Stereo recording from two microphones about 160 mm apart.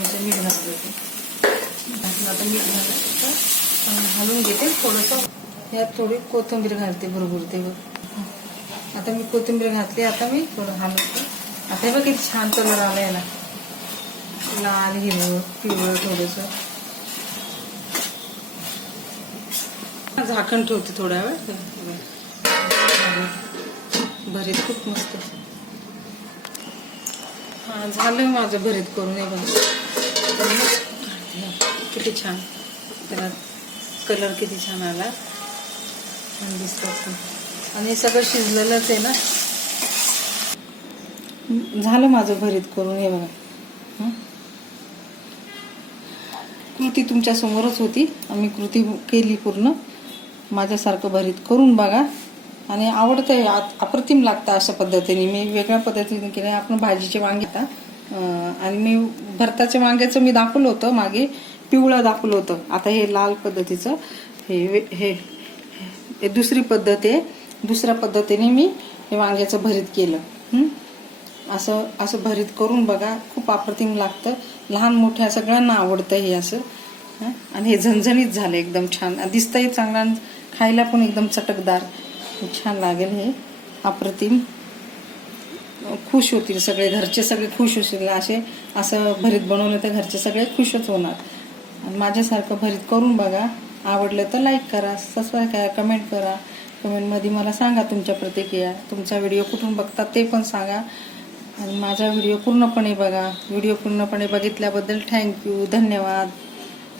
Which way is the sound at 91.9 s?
50° right (ahead or behind).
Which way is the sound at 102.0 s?
50° right (ahead or behind).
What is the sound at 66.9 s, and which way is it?
A woman's voice, 40° right (ahead or behind).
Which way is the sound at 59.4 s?
50° right (ahead or behind).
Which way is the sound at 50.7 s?
40° right (ahead or behind).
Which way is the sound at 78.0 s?
50° right (ahead or behind).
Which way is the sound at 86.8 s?
60° right (ahead or behind).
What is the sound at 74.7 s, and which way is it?
A woman's voice, 40° right (ahead or behind).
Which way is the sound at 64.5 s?
5° left (ahead or behind).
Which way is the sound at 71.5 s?
45° right (ahead or behind).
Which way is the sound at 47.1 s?
50° right (ahead or behind).